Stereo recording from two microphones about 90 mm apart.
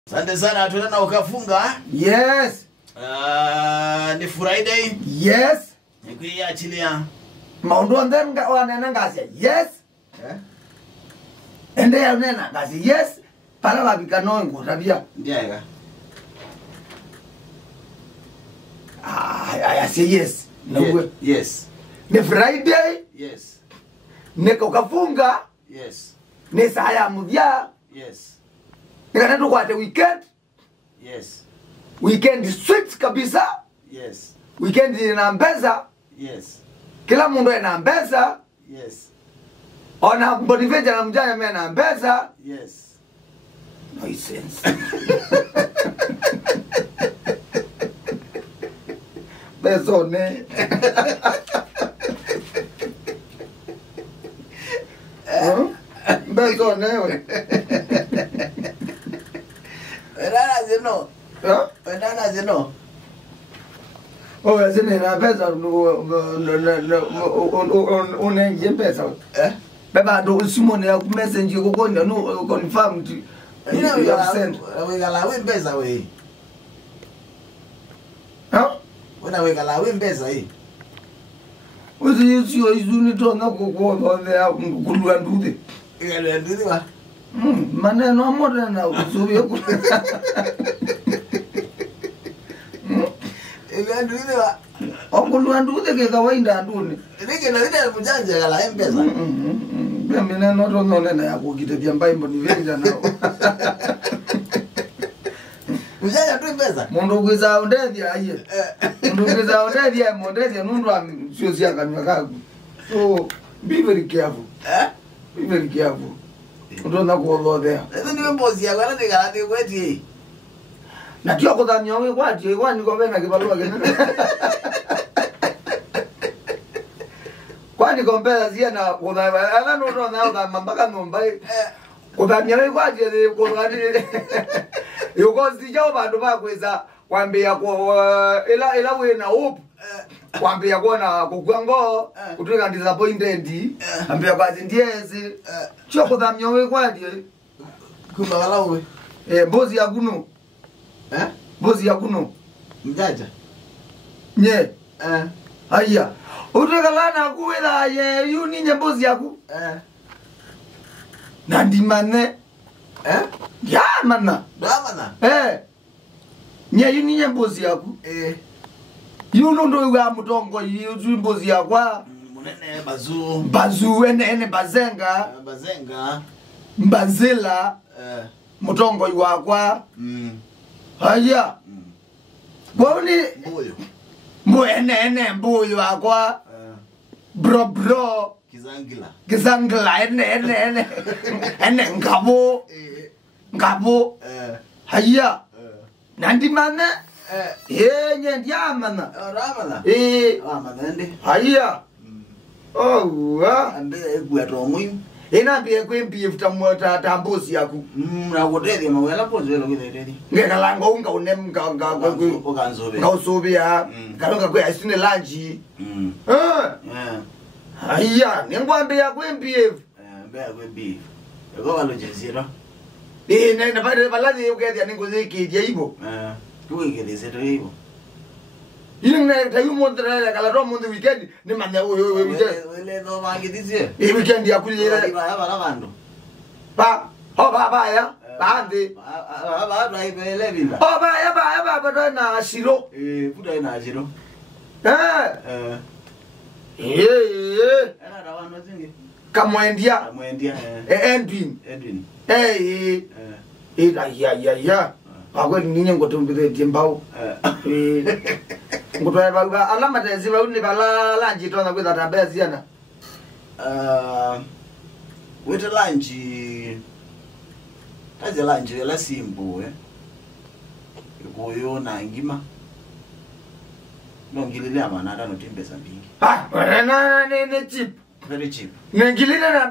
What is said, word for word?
Asante sana, tunaona ukafunga. Yes. Ah, uh, ni Friday. Yes. Nikuiachilia. Maundu ndenga wanena ngasi. Yes. Eh? Ende ya nena ngasi. Yes. Para babikano ngutabia. Ndiaga. Ah, I say yes. No. Yes. Yes. Ni Friday. Yes. Neko kafunga. Yes. Ni saya muvya. Yes. Nika natu kwa te weekend. Yes. Weekend sweet kabisa. Yes. Weekend ina mbeza. Yes. Kila mundu ina mbeza. Yes. Ona Boniface na mjanya mimi na mbeza. Yes. No sense. Beso ne. Beso ne we. Era zeno. Huh? Era zeno. Oh, zeno na pesa no no on nje pesa. Eh? Baba do Simon ya message ko ko no confirm to. You know you have sent. We gala we pesa we. Huh? When we gala we pesa eh. Uzi yusio izuni to na ko ko on there kulwa ndude. Kulwa ndude ba. Hmm, maneno amore na uzuye ku. Kulwa ndude ba. Okulwa ndude ke kawaida nduni. Nike na ndio mjanja gala M-Pesa. Mhm. Mimi na noto none na yako kitavya mbai mboni venja nao. Mjanja tu M-Pesa. Mundu kwiza ndethia aye. Mundu kwiza ndethia mondethia nundu amsio sia kanwa kagu. So be very careful. Eh? Be very careful. Ndo na ko there. Ese ni mbozi ya kana ndikala ndi kweti. Na tio ko danyo we kwati kwani ko bena kibalua kene. Kwani kompela zia na ko da ala no no na da mambaka nombai. Ko danyo we kwati ko ngani. Yuko sijao bantu bakweza kwambia ko ela ela we na hope. Kwambia kuona kugwango kutoka disappointed ambia kwazi ndiezi choko da mnyowe kwaje kuma walawe eh bozi ya kuno eh bozi ya kuno mjaja nye eh haya utoka lana kuwela ye yuni nye bozi yaku eh na ndimane eh ya mana mana eh nye yuni nye bozi yaku eh yuno ndo ya mutongo yuzu mbozi yakwa munene bazu bazu ene ene bazenga bazenga mbazela eh mutongo yakwa mm haya boni mboyo mbo ene ene mboyo yakwa bro bro kizangila kizangila ene ene ene ene ngabo ngabo eh haya nandi mana eh nyendi amana ramana eh amana ndi haya oh wa ande egwato mwi ina biye kwembi futa mota tambozi yaku mm na wodele mawela pozelo ngedeli ngekala unga unemga nga okanzobe ngawsobya kalonga kwe asine lanji mm eh haya nengwambe yakwembi eh mbe yakwembi ego alojezira eh nene pale baladi ukedi aningoze kidya ibo eh tuwe kese hiyo ile tayu mondra kala ro mondo weekend ni manya wewe weekend ile ndo mangidizie e weekend ya kulile ba ba bando ba ho ba ba ya bande ba ba ba ibele binda ho ba ya ba ya ba ba na shiro eh puta na shiro eh eh eh ana rawano zingi kamwendia kamwendia eh Edwin Edwin eh eh eh ya ya ya akwe ninye ngotombele timbao eh ngotwa ba alama tezi ba uni bala lanji tona kweza tabezi yana uh with lanji taze lanji la simbo eh ikoyo na ngima nongilile amana ndo timbeza mbingi ah na ne ne cheap very cheap ngilile na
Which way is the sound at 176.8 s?
Centre (ahead or behind).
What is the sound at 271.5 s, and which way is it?
Mantra, 15° left (ahead or behind).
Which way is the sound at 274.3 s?
15° left (ahead or behind).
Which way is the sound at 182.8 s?
5° left (ahead or behind).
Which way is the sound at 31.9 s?
10° right (ahead or behind).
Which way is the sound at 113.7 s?
10° right (ahead or behind).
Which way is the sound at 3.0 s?
Centre (ahead or behind).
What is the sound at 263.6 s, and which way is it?
Mantra, 15° left (ahead or behind).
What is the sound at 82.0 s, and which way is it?
A man's voice, 5° left (ahead or behind).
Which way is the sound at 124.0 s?
10° right (ahead or behind).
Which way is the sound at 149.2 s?
5° left (ahead or behind).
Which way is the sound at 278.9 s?
10° right (ahead or behind).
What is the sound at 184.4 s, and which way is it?
A man's voice, 5° left (ahead or behind).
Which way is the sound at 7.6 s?
25° right (ahead or behind).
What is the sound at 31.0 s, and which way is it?
Speech, 20° left (ahead or behind).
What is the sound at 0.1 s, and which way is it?
Speech, 30° left (ahead or behind).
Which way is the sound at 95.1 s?
5° left (ahead or behind).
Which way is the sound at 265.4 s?
15° left (ahead or behind).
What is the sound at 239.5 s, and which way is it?
A man's voice, 20° left (ahead or behind).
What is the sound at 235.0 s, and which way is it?
A man's voice, 20° left (ahead or behind).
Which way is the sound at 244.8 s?
10° right (ahead or behind).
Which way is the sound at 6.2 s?
Centre (ahead or behind).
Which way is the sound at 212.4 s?
15° left (ahead or behind).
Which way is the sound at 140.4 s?
10° right (ahead or behind).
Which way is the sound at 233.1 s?
20° left (ahead or behind).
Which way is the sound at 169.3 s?
5° left (ahead or behind).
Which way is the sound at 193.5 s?
5° left (ahead or behind).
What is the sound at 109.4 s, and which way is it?
A man's voice, centre (ahead or behind).